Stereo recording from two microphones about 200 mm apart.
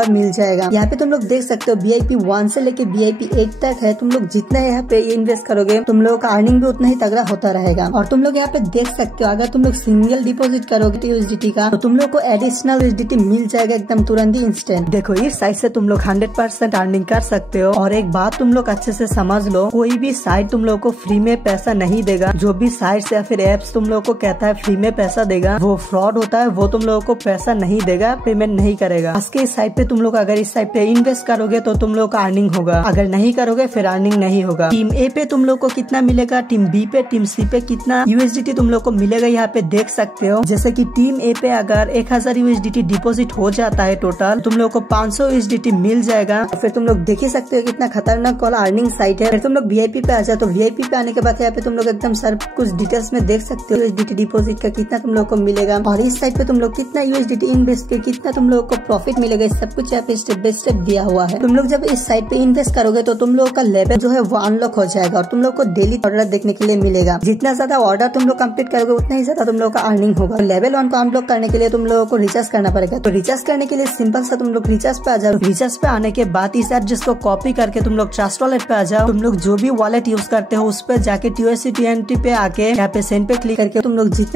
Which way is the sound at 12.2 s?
20° right (ahead or behind).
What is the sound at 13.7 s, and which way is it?
Music, 20° right (ahead or behind).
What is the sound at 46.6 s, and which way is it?
A woman's voice, 15° right (ahead or behind).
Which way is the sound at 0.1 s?
15° right (ahead or behind).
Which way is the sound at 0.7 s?
15° right (ahead or behind).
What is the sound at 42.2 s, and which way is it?
Speech, 5° right (ahead or behind).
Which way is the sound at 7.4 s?
20° right (ahead or behind).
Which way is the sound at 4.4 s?
15° right (ahead or behind).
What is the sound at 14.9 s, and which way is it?
Speech, 5° right (ahead or behind).